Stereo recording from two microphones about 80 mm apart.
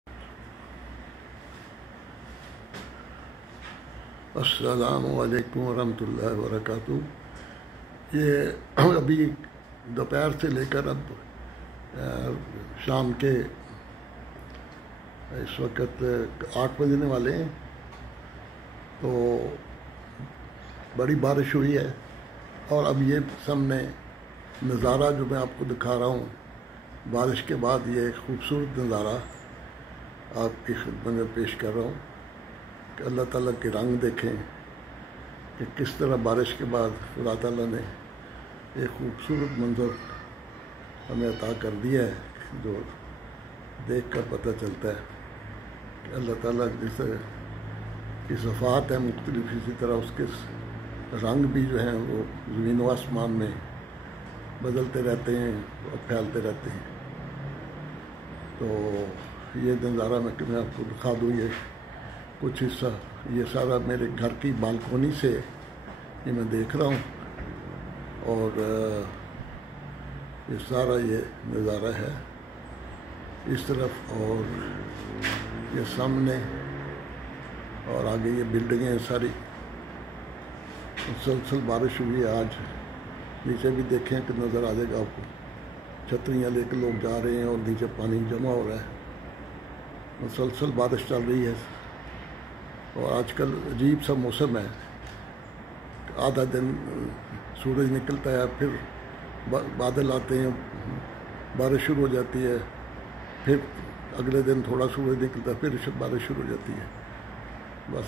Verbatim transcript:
अस्सलामु अलैकुम वरहमतुल्लाहि वबरकातुहू। ये अभी दोपहर से लेकर अब शाम के इस वक्त आठ बजने वाले हैं, तो बड़ी बारिश हुई है। और अब ये सामने नज़ारा जो मैं आपको दिखा रहा हूँ, बारिश के बाद ये खूबसूरत नज़ारा आपकी खिदमत में पेश कर रहा हूँ कि अल्लाह ताला के रंग देखें कि किस तरह बारिश के बाद खुदा ताला ने एक खूबसूरत मंजर हमें अता कर दिया है, जो देख कर पता चलता है कि अल्लाह ताला जिस की सफ़ात है मुख्तलिफ, इसी तरह उसके रंग भी जो हैं वो ज़मीन व आसमान में बदलते रहते हैं और फैलते रहते हैं। तो ये नज़ारा मैं मैं आपको दिखा दूँ, ये कुछ हिस्सा, ये सारा मेरे घर की बालकोनी से ये मैं देख रहा हूँ, और ये सारा ये नज़ारा है इस तरफ, और ये सामने और आगे ये बिल्डिंगें सारी। मुसलसल बारिश हुई है आज, नीचे भी देखें कि नज़र आ जाएगा आपको, छतरियाँ लेकर लोग जा रहे हैं और नीचे पानी जमा हो रहा है। मुसलसल बारिश चल रही है, और आजकल अजीब सा मौसम है, आधा दिन सूरज निकलता है, फिर बादल आते हैं, बारिश शुरू हो जाती है, फिर अगले दिन थोड़ा सूरज निकलता है, फिर बारिश शुरू हो जाती है। बस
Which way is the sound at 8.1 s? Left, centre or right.
Right.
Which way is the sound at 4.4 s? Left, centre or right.
Right.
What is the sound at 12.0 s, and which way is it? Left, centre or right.
Speech, centre.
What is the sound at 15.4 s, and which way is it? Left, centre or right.
Speech, centre.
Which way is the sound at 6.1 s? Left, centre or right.
Right.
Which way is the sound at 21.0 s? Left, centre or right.
Centre.